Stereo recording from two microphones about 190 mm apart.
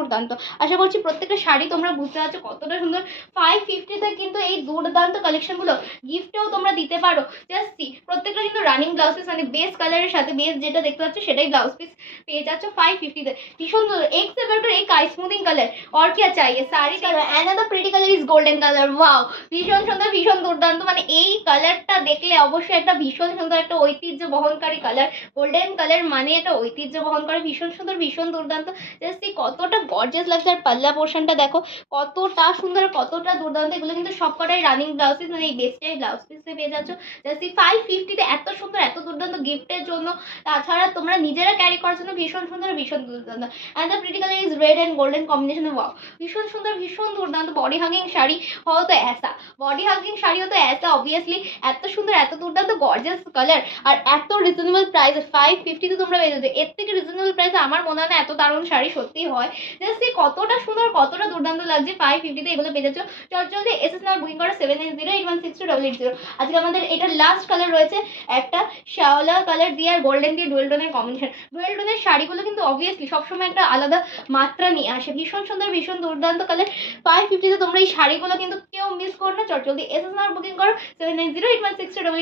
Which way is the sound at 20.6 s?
15° left (ahead or behind).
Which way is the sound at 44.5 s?
10° left (ahead or behind).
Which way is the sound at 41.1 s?
10° left (ahead or behind).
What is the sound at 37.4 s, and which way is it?
A woman's voice, 10° left (ahead or behind).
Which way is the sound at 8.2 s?
10° left (ahead or behind).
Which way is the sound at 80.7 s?
15° left (ahead or behind).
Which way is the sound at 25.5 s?
15° left (ahead or behind).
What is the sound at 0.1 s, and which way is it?
A woman's voice, 20° left (ahead or behind).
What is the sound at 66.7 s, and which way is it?
A woman's voice, 15° left (ahead or behind).